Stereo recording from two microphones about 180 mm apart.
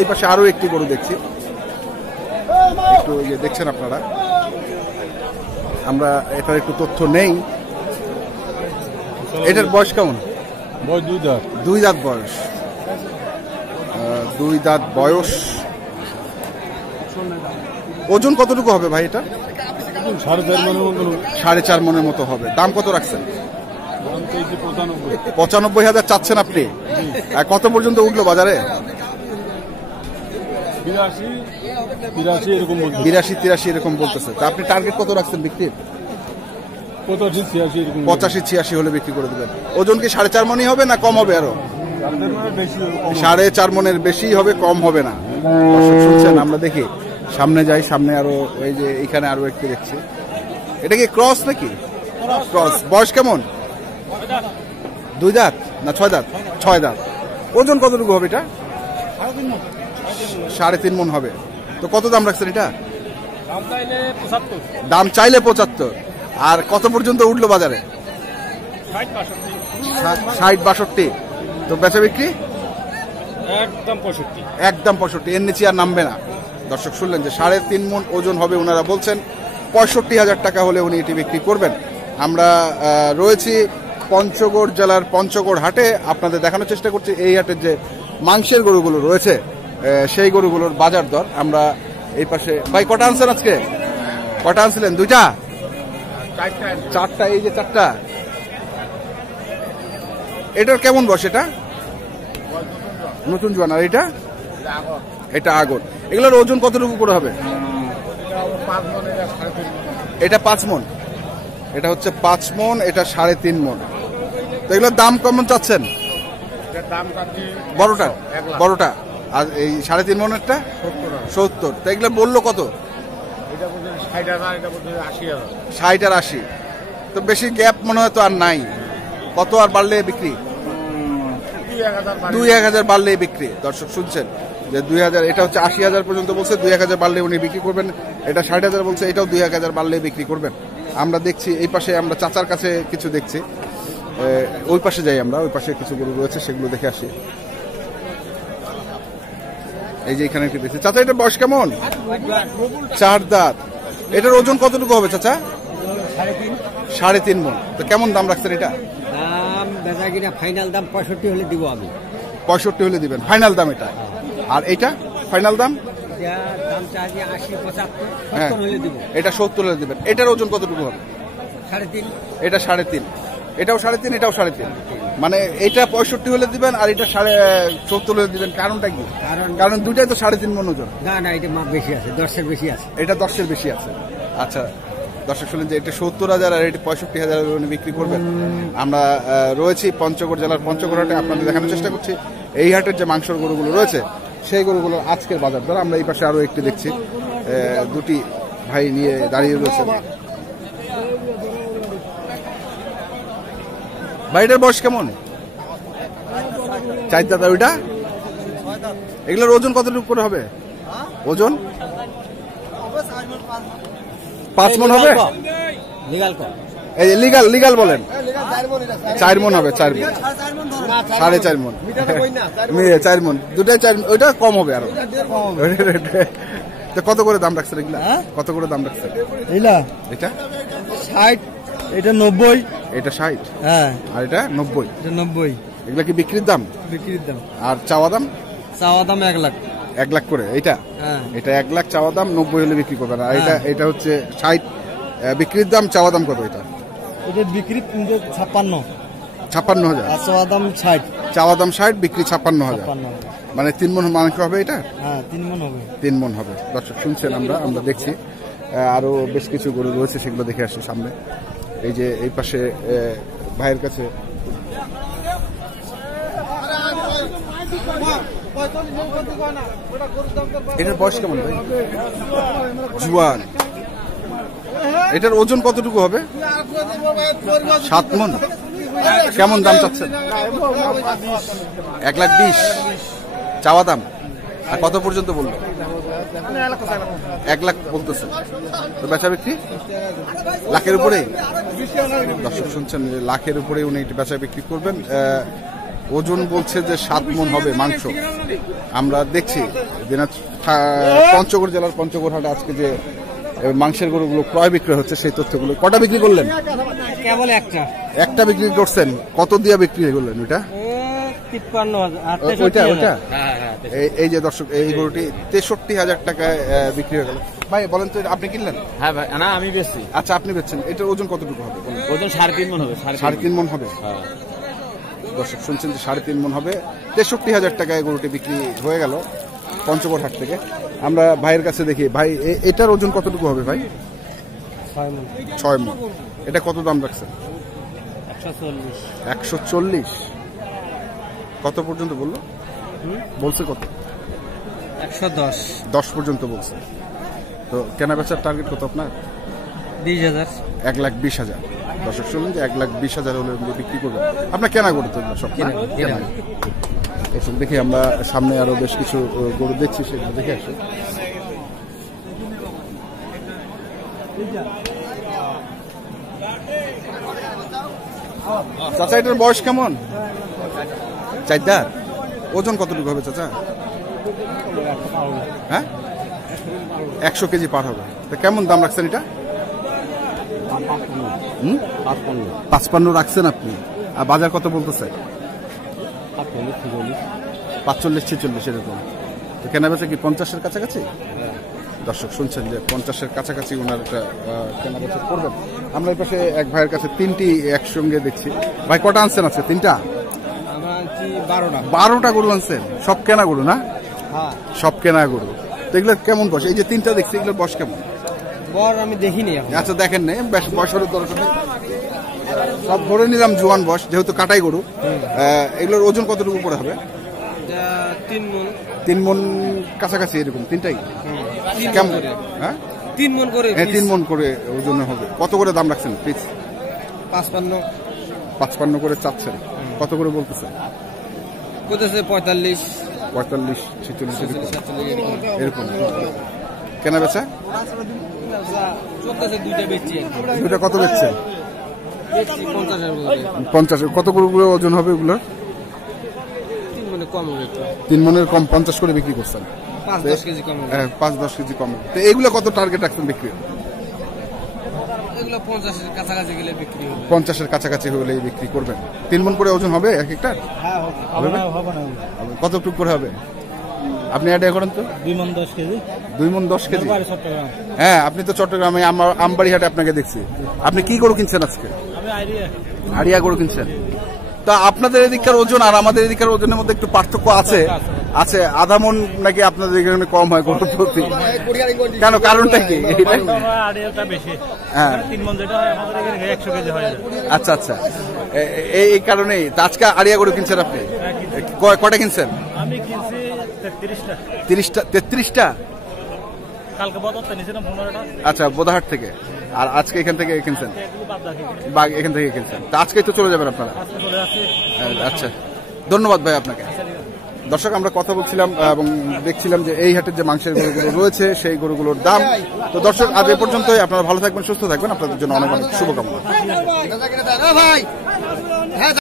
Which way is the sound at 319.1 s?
10° left (ahead or behind).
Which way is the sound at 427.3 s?
60° left (ahead or behind).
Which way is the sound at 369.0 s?
10° left (ahead or behind).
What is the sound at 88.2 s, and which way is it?
A man's voice, 30° left (ahead or behind).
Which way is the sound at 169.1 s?
5° left (ahead or behind).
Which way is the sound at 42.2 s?
15° right (ahead or behind).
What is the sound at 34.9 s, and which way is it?
Speech, 20° right (ahead or behind).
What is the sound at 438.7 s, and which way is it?
Speech, 45° left (ahead or behind).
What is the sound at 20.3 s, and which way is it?
A man's voice, 35° right (ahead or behind).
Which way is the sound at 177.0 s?
10° right (ahead or behind).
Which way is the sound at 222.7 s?
15° left (ahead or behind).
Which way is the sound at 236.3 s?
5° left (ahead or behind).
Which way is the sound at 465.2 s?
35° right (ahead or behind).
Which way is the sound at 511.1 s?
20° left (ahead or behind).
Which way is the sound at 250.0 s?
55° left (ahead or behind).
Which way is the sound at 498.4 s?
10° left (ahead or behind).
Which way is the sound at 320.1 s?
5° right (ahead or behind).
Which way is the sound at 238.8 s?
60° left (ahead or behind).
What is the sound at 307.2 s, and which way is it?
Speech, 45° left (ahead or behind).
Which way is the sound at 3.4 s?
Centre (ahead or behind).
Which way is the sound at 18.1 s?
Centre (ahead or behind).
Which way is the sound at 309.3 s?
Centre (ahead or behind).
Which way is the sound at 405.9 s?
15° left (ahead or behind).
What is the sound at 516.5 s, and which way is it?
Speech, 50° right (ahead or behind).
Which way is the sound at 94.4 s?
Centre (ahead or behind).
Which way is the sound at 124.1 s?
10° left (ahead or behind).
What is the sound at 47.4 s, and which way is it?
A man's voice, centre (ahead or behind).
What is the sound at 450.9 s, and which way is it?
Speech, 5° left (ahead or behind).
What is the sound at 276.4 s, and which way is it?
Speech, 60° left (ahead or behind).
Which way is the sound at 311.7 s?
10° left (ahead or behind).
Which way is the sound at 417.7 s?
60° left (ahead or behind).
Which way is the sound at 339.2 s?
5° left (ahead or behind).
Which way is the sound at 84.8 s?
Centre (ahead or behind).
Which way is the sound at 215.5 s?
60° left (ahead or behind).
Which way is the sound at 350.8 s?
Centre (ahead or behind).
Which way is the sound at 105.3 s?
Centre (ahead or behind).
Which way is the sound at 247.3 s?
45° left (ahead or behind).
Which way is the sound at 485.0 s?
20° left (ahead or behind).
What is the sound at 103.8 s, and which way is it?
Speech, 10° right (ahead or behind).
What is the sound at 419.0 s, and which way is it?
A man's voice, 15° left (ahead or behind).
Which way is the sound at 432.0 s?
50° left (ahead or behind).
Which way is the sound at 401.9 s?
5° left (ahead or behind).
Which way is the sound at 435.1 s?
55° right (ahead or behind).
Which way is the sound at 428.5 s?
10° left (ahead or behind).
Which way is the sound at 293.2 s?
Centre (ahead or behind).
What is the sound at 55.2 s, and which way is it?
A man's voice, 5° right (ahead or behind).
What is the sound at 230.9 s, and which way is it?
Chatter, 55° left (ahead or behind).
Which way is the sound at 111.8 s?
5° left (ahead or behind).